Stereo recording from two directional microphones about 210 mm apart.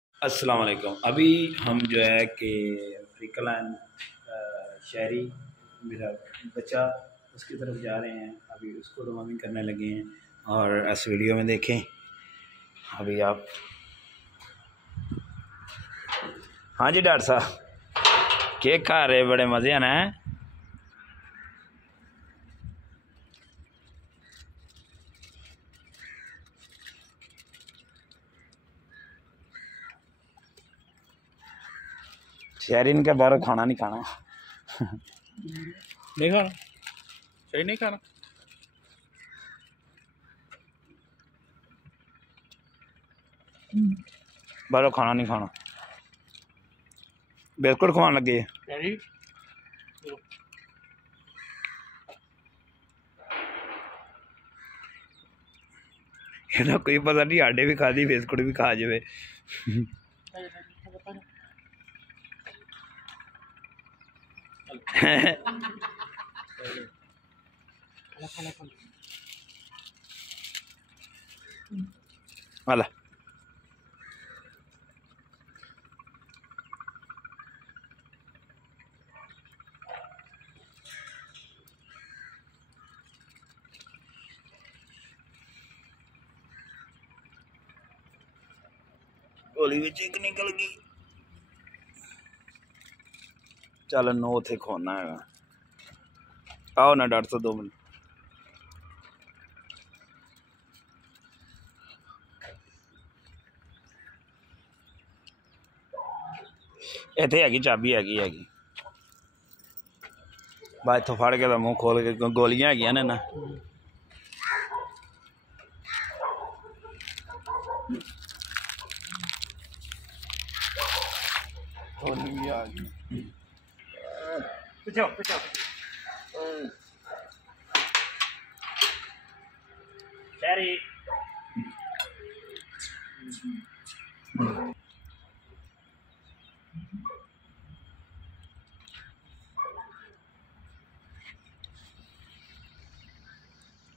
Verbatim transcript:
अस्सलाम वालेकुम। अभी हम जो है कि फ्रीकलैंड शहरी मेरा बच्चा उसकी तरफ जा रहे हैं, अभी उसको डिवॉर्मिंग करने लगे हैं और इस वीडियो में देखें अभी आप। हाँ जी डॉक्टर साहब क्या खा रहे, बड़े मज़े आना है। शहरीन के बाहर खाना नहीं खाना नहीं खाना सही नहीं खाना। बाहर खाना नहीं खाना, बिस्कुट खवान लगे। ये कोई पता नहीं, आडे भी खा दी बिस्कुट भी खा जाए। वाला गोली भी चिक निकल गई। चल नो थे खोना है। आओ ना डॉक्टर साहब दो मिनट। इतने हैगी चाबी हैगी हैगी बस इतों फड़ के मुँह खोल के गोलियां हैगियां ने ना। गोली भी आ गई। पिछो पिछो शहरी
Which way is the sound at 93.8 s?
20° right (ahead or behind).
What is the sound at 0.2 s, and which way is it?
Speech, 15° right (ahead or behind).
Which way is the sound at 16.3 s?
15° right (ahead or behind).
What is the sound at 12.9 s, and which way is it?
Speech, 15° right (ahead or behind).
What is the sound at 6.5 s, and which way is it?
Speech, 10° right (ahead or behind).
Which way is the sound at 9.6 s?
50° right (ahead or behind).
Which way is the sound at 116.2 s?
20° left (ahead or behind).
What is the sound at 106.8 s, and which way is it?
Speech, 20° right (ahead or behind).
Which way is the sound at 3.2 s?
5° right (ahead or behind).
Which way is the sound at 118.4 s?
10° left (ahead or behind).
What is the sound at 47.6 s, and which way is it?
Speech, 10° right (ahead or behind).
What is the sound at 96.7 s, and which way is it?
Speech, 10° right (ahead or behind).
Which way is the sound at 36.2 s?
35° left (ahead or behind).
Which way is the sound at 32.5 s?
15° right (ahead or behind).